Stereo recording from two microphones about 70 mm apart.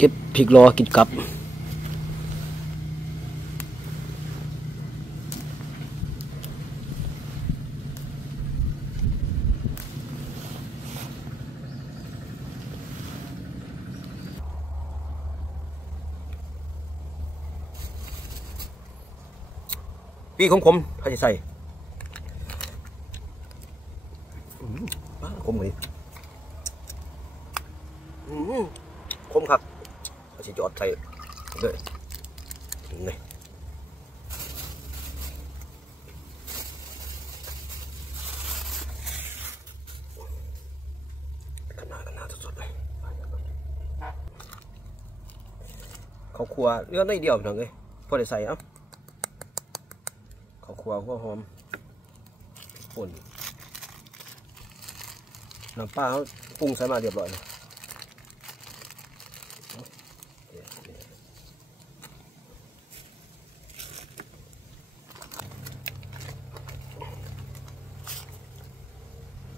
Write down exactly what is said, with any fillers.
เก็บพริกรอกินกับพี่ขมๆเขาจะใส่ขมเลยขมครับเขาจะจอดใส่ด้วยนี่ขนาดขนาดสดๆเลยเขาครัวเนื้อน้อยเดียวหน่อยเลยพอได้ใส่เอ้าข้าวคั่วหัวหอมป่นน้ำปลาเขาปรุงใส่มาเรียบร้อยเลย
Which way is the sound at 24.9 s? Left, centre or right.
Left.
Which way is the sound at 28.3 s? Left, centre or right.
Left.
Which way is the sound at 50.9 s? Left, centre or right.
Left.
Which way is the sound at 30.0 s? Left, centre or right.
Left.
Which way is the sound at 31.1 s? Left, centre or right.
Centre.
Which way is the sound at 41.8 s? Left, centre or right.
Left.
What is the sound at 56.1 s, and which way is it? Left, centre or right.
Speech, centre.